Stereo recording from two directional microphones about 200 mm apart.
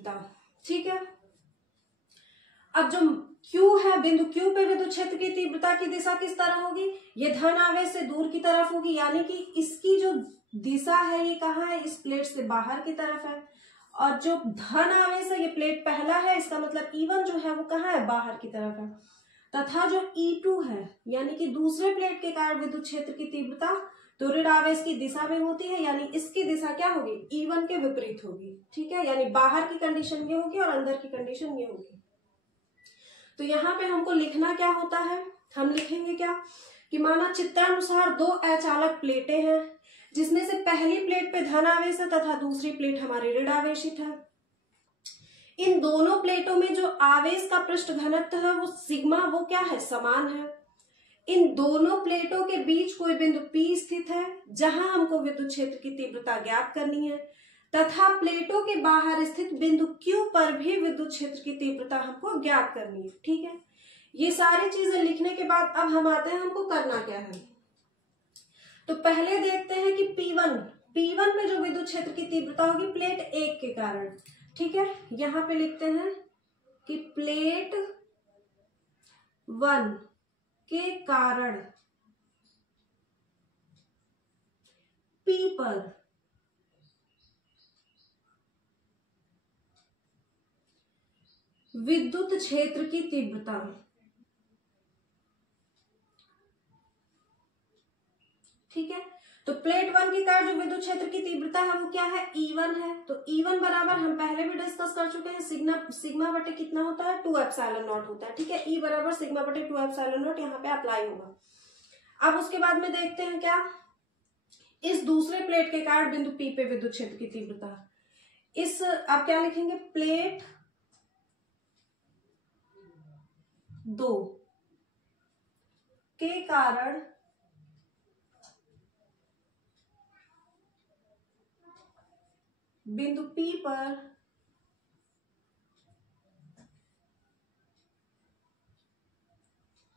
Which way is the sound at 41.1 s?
30° right (ahead or behind).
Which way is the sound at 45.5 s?
35° right (ahead or behind).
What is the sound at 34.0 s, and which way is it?
Speech, 25° right (ahead or behind).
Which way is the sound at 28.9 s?
20° right (ahead or behind).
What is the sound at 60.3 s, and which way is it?
A woman's voice, 30° right (ahead or behind).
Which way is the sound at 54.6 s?
35° right (ahead or behind).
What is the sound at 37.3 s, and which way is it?
A woman's voice, 30° right (ahead or behind).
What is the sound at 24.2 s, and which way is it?
Speech, 20° right (ahead or behind).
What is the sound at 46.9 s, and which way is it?
A woman's voice, 30° right (ahead or behind).